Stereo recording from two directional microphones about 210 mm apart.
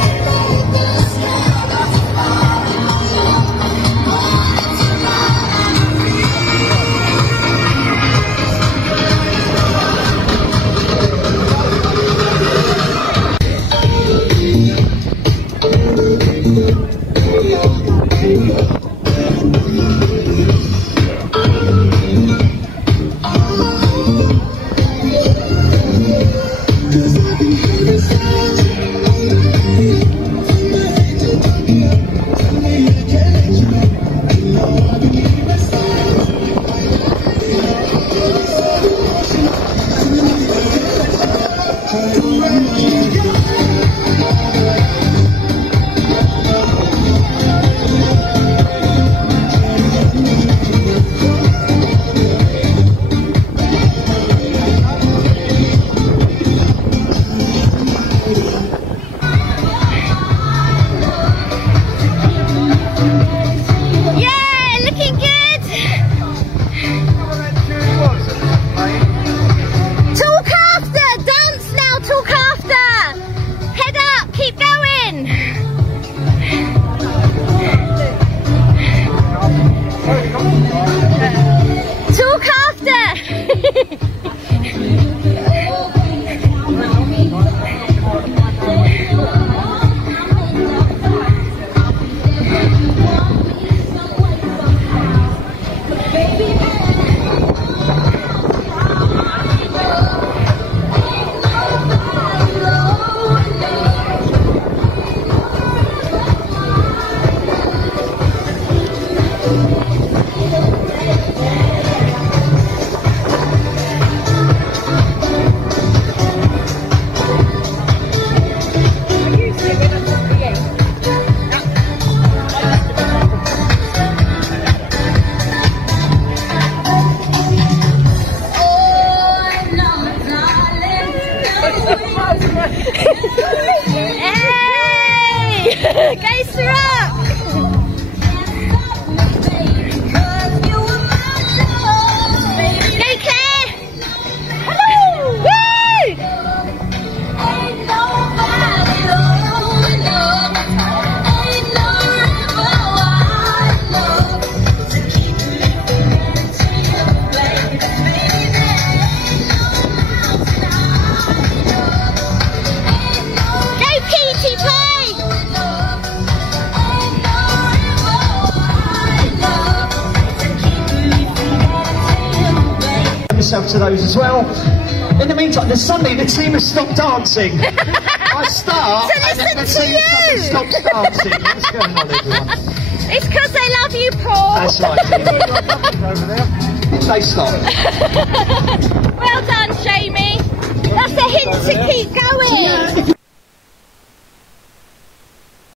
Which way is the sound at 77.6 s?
Centre (ahead or behind).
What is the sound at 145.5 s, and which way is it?
Music, centre (ahead or behind).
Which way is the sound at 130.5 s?
50° right (ahead or behind).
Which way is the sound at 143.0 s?
Centre (ahead or behind).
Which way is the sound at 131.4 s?
50° right (ahead or behind).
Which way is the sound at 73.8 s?
Centre (ahead or behind).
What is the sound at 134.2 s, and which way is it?
Baby cry, centre (ahead or behind).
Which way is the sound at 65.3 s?
Centre (ahead or behind).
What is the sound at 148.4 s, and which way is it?
Music, centre (ahead or behind).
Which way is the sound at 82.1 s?
20° right (ahead or behind).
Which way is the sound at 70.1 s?
15° right (ahead or behind).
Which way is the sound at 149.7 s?
5° right (ahead or behind).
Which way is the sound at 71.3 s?
20° right (ahead or behind).